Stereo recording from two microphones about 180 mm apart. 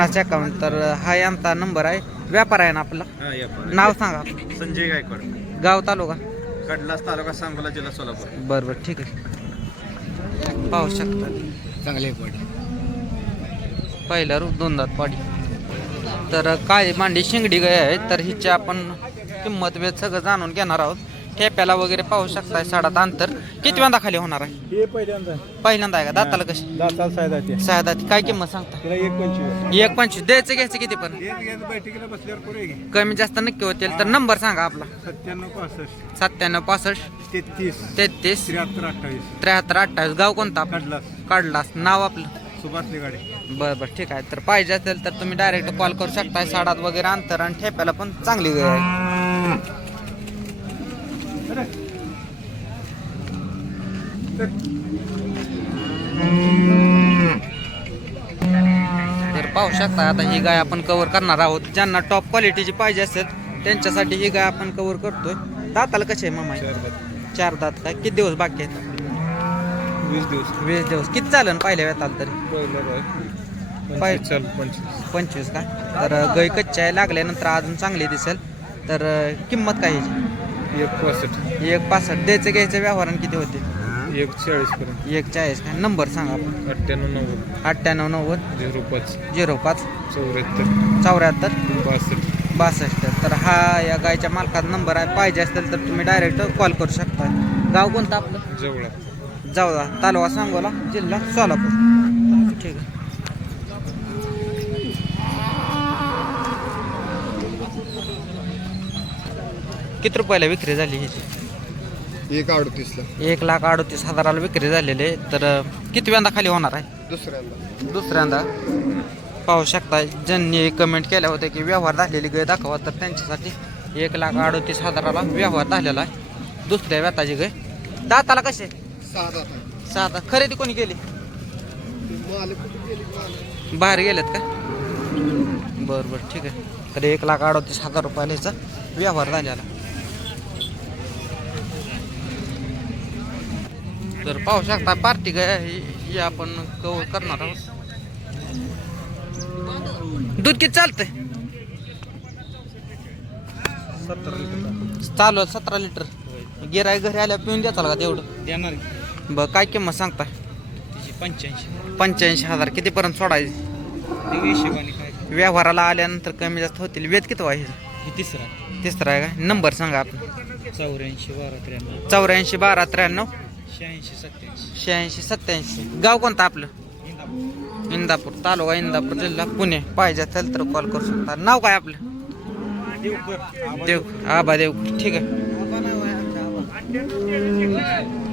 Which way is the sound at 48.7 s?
10° right (ahead or behind).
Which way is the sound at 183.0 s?
10° left (ahead or behind).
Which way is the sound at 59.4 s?
Centre (ahead or behind).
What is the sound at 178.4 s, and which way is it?
A man's voice, 10° right (ahead or behind).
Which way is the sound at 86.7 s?
70° right (ahead or behind).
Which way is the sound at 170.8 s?
65° left (ahead or behind).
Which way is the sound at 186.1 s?
40° left (ahead or behind).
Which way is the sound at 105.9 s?
20° left (ahead or behind).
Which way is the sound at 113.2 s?
15° left (ahead or behind).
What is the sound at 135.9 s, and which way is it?
Speech, centre (ahead or behind).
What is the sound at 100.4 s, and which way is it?
Speech, 10° right (ahead or behind).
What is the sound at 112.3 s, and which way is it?
Speech, 70° left (ahead or behind).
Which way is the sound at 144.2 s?
5° left (ahead or behind).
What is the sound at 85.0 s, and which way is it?
Speech, centre (ahead or behind).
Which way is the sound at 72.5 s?
55° right (ahead or behind).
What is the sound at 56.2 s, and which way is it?
Moo, 50° left (ahead or behind).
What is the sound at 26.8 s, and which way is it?
A man's voice, 35° right (ahead or behind).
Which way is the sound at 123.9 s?
5° left (ahead or behind).